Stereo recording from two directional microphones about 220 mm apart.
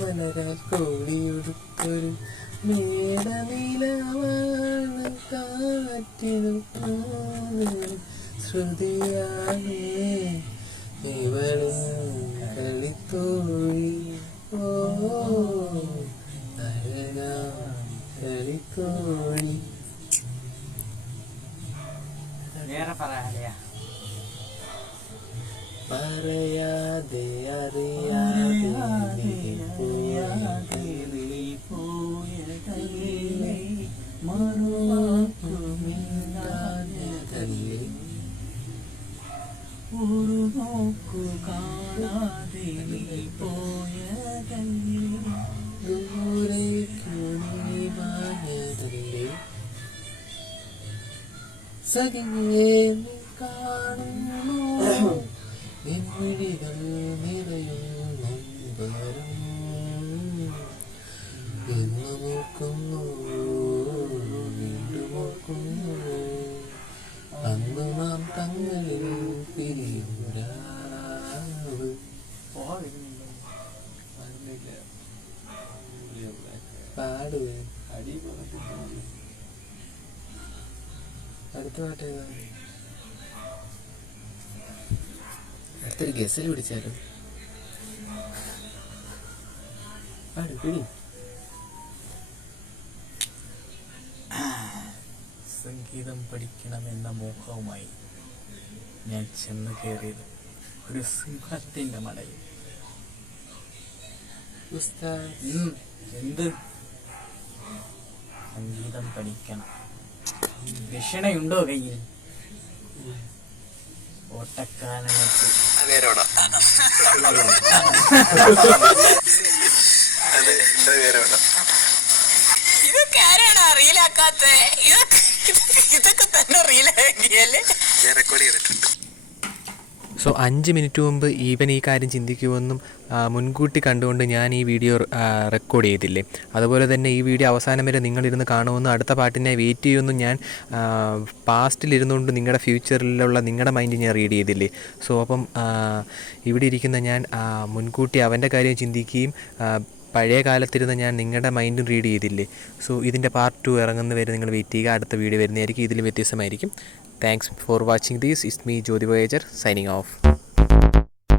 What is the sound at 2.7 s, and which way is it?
Music, 20° left (ahead or behind).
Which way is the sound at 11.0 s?
20° left (ahead or behind).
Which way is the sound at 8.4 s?
20° left (ahead or behind).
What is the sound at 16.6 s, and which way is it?
Mantra, 20° left (ahead or behind).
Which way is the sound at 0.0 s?
20° left (ahead or behind).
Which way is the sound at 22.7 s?
5° right (ahead or behind).